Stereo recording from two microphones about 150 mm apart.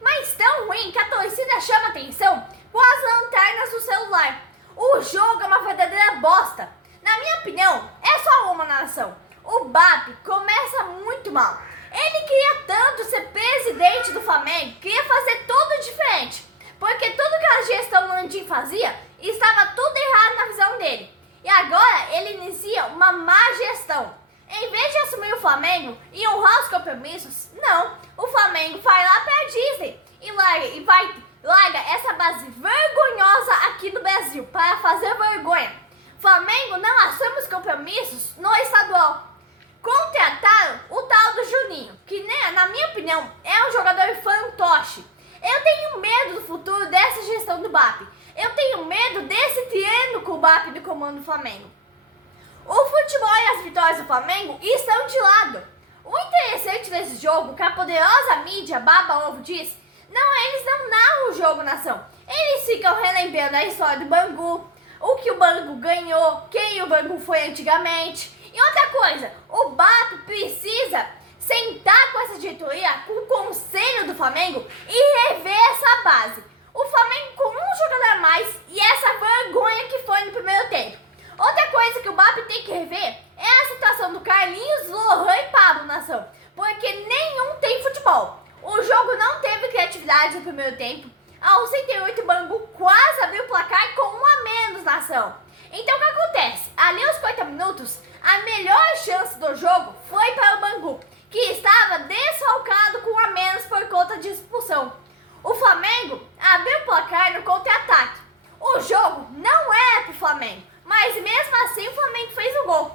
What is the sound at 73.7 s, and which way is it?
A woman's voice, 40° right (ahead or behind).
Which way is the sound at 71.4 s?
40° right (ahead or behind).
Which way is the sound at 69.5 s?
35° right (ahead or behind).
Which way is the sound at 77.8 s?
35° right (ahead or behind).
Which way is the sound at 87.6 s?
35° right (ahead or behind).